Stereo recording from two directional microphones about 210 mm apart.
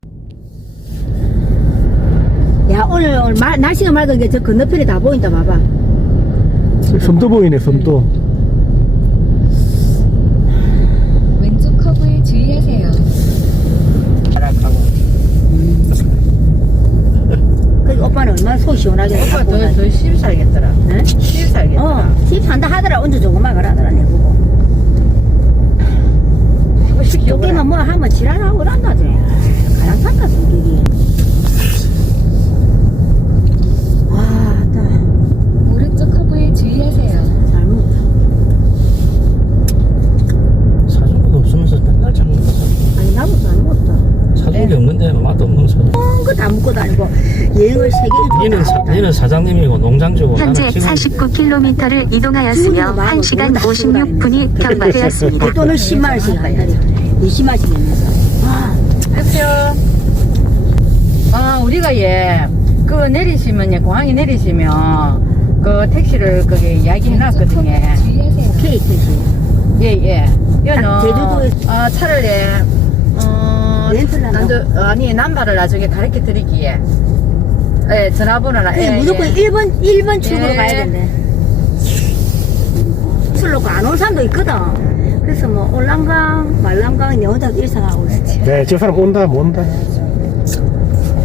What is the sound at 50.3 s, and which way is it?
Speech, 15° left (ahead or behind).